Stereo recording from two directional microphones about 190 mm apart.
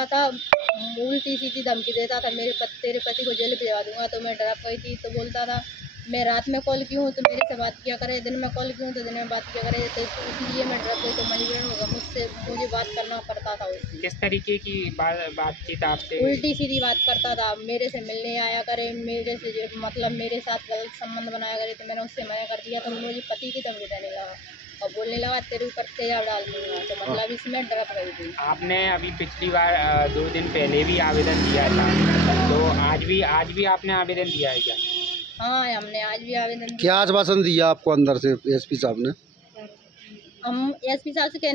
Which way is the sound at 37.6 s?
35° right (ahead or behind).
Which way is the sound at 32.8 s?
60° left (ahead or behind).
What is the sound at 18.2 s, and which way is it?
Speech, 25° left (ahead or behind).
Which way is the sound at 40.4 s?
30° left (ahead or behind).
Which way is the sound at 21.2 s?
25° left (ahead or behind).